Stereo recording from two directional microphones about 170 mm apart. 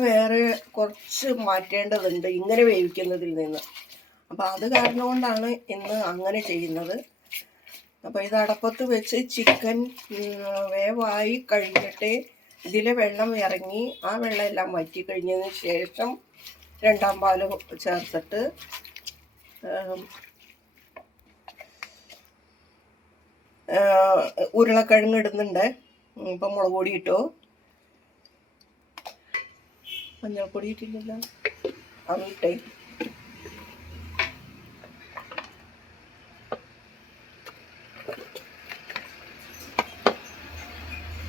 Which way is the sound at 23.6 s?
15° left (ahead or behind).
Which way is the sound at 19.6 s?
20° left (ahead or behind).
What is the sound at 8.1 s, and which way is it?
Speech, 15° left (ahead or behind).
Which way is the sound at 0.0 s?
20° left (ahead or behind).